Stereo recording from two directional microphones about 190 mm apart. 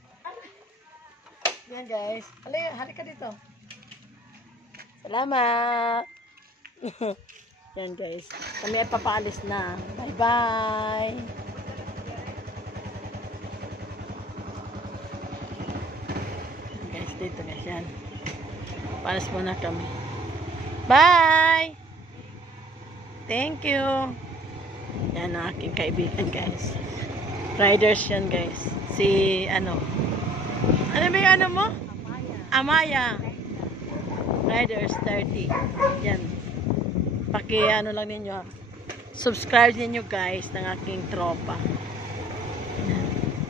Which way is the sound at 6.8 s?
35° left (ahead or behind).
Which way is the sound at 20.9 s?
Centre (ahead or behind).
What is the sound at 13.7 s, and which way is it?
Vehicle, 45° right (ahead or behind).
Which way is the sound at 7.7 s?
25° left (ahead or behind).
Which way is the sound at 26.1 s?
10° left (ahead or behind).